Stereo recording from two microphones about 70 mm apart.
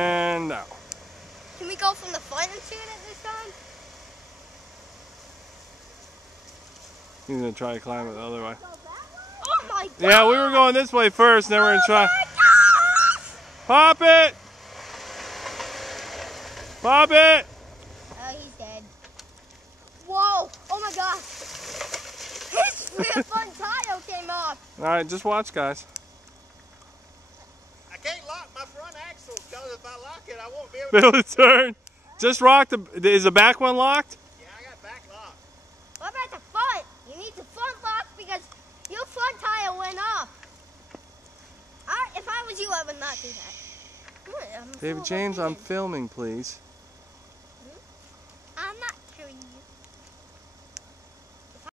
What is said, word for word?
And now. Can we go from the front and shoot it this time? He's gonna try to climb it the other way. Oh my God! Yeah, we were going this way first, then we're gonna try. Pop it! Pop it! Oh, he's dead. Whoa! Oh my gosh! His rear front tire came off. All right, just watch, guys. I can't lock my front axle because if I lock it, I won't be able to, be able to turn. Just rock the. Is the back one locked? Yeah, I got back locked. What about the front? You need the front lock because your front tire went off. I, if I was you, I would not do that. I'm David James, I'm filming, please. I'm not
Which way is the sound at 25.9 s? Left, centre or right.
Centre.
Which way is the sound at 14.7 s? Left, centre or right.
Centre.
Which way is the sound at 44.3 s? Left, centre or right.
Right.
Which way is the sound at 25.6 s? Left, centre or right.
Centre.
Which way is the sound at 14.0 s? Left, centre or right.
Right.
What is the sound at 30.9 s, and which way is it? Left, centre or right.
Speech, right.